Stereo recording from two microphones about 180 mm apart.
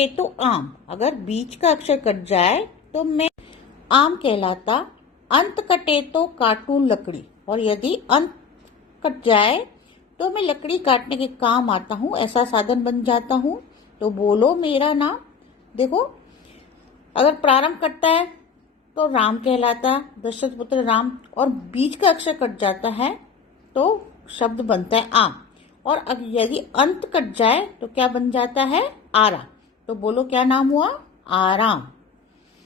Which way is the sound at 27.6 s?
10° right (ahead or behind).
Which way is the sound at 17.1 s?
30° left (ahead or behind).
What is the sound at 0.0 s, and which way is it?
A woman's voice, 35° left (ahead or behind).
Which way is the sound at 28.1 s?
30° left (ahead or behind).